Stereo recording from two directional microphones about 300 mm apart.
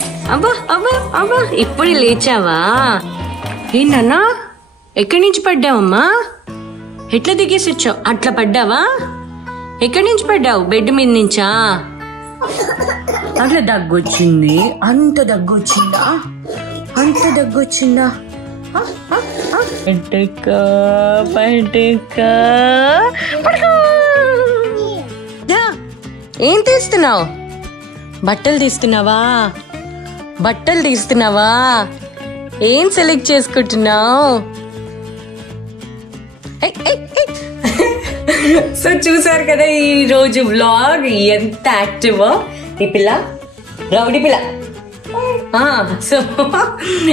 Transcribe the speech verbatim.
అబ్బా అబ్బా అబ్బా ఇప్పుడే లేచావా? ఏంటన్నా ఎక్కడి నుంచి పడ్డావమ్మా? ఎట్లా దిగేసి వచ్చావు? అట్లా పడ్డావా? ఎక్కడి నుంచి పడ్డావు? బెడ్ మీద నుంచా? అట్లా దగ్గొచ్చింది. అంత దగ్గొచ్చిందా? అంత దగ్గొచ్చిందా? ఏం తీస్తున్నావు? బట్టలు తీస్తున్నావా? బట్టలు తీస్తున్నావా? ఏం సెలెక్ట్ చేసుకుంటున్నావు? సో చూసారు కదా ఈ రోజు వ్లాగ్ ఎంత యాక్టివ్ ఈ పిల్ల, రౌడీ పిల్ల. సో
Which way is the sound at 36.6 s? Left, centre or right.
Centre.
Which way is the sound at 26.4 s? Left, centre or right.
Centre.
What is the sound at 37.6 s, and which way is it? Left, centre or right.
A woman's voice, centre.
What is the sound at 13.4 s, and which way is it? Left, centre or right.
Speech, centre.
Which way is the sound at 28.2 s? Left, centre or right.
Centre.